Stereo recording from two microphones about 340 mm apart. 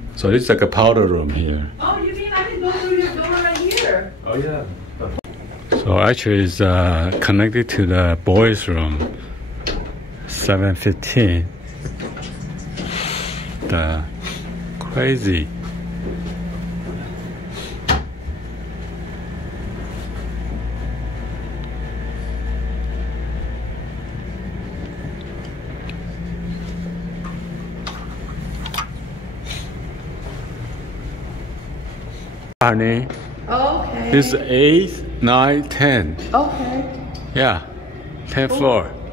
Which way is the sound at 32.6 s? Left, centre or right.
Centre.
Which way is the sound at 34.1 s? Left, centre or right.
Centre.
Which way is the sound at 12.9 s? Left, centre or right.
Centre.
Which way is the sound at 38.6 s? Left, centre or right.
Centre.